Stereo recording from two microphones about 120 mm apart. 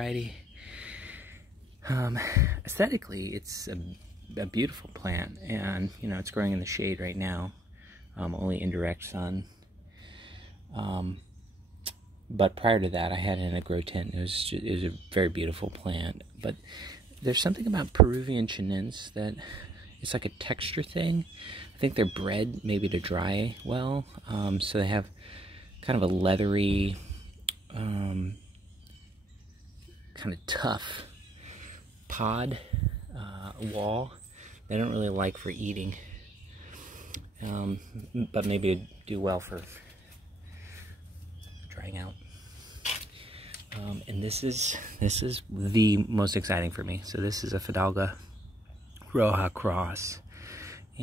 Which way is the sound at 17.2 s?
35° right (ahead or behind).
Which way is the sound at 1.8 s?
25° right (ahead or behind).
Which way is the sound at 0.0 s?
5° right (ahead or behind).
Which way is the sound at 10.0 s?
45° right (ahead or behind).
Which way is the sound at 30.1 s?
35° right (ahead or behind).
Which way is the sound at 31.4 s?
90° right.